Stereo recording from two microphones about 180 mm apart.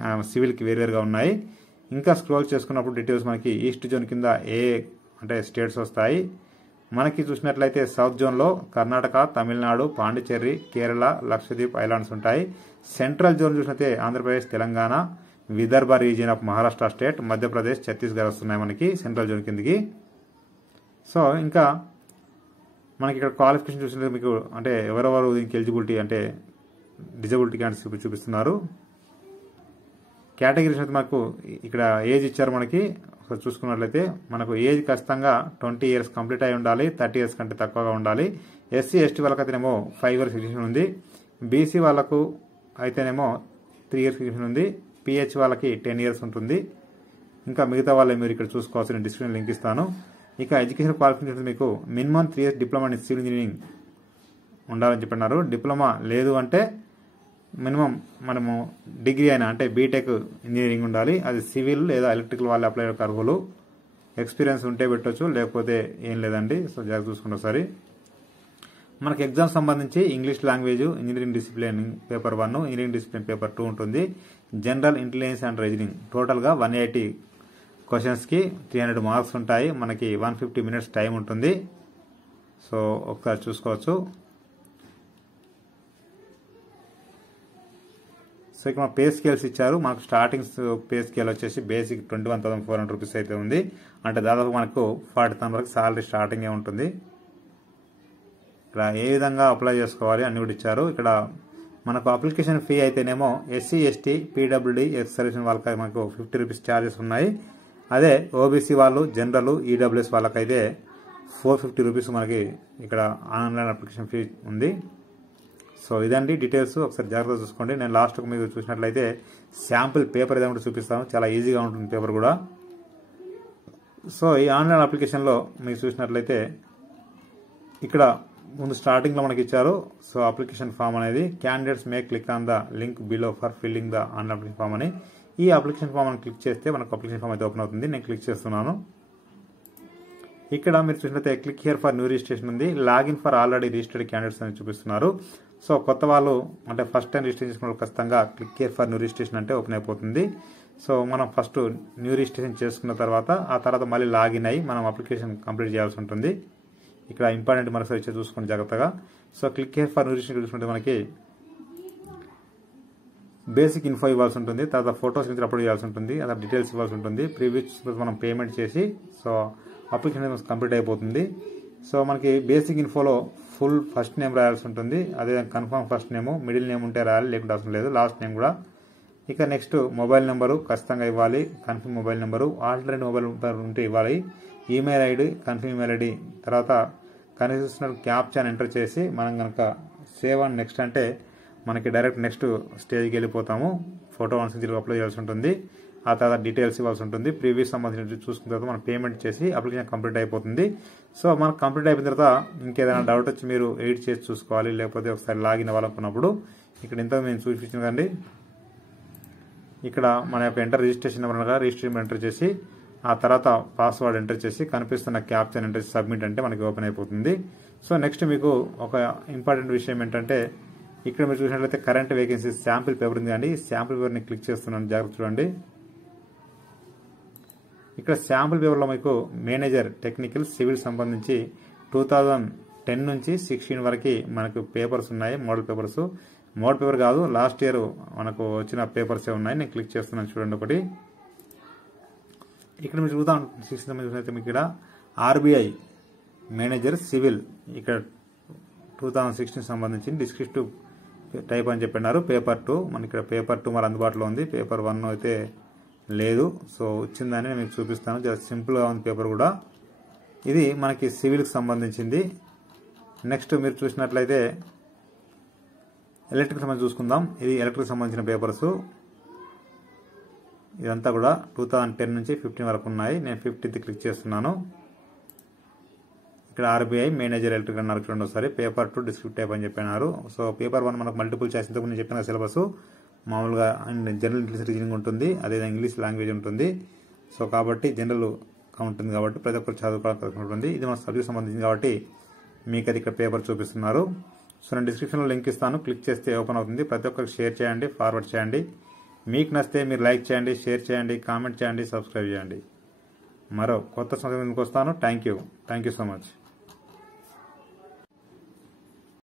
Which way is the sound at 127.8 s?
15° right (ahead or behind).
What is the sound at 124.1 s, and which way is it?
Speech, 15° right (ahead or behind).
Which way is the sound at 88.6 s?
15° right (ahead or behind).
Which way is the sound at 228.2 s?
10° right (ahead or behind).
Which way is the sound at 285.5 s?
15° right (ahead or behind).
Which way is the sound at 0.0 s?
5° right (ahead or behind).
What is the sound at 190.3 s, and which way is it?
Speech, 30° right (ahead or behind).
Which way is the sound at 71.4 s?
10° right (ahead or behind).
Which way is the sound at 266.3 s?
10° right (ahead or behind).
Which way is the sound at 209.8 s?
10° right (ahead or behind).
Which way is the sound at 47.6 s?
15° right (ahead or behind).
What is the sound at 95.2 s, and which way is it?
Speech, 15° right (ahead or behind).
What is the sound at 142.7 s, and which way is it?
Speech, 10° right (ahead or behind).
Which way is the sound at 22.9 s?
10° right (ahead or behind).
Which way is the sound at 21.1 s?
10° right (ahead or behind).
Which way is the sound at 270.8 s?
15° right (ahead or behind).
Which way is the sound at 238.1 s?
10° right (ahead or behind).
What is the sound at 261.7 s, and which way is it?
A man's voice, 15° right (ahead or behind).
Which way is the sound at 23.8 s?
10° right (ahead or behind).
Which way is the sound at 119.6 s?
15° right (ahead or behind).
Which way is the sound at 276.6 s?
15° right (ahead or behind).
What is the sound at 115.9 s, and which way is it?
Speech, 20° right (ahead or behind).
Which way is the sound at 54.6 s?
10° right (ahead or behind).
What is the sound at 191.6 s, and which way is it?
Speech, 5° right (ahead or behind).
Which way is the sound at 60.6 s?
15° left (ahead or behind).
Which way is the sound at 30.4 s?
10° right (ahead or behind).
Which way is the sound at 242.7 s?
10° right (ahead or behind).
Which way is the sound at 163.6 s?
15° right (ahead or behind).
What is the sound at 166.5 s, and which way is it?
Speech, 10° right (ahead or behind).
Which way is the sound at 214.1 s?
5° right (ahead or behind).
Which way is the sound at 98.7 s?
15° right (ahead or behind).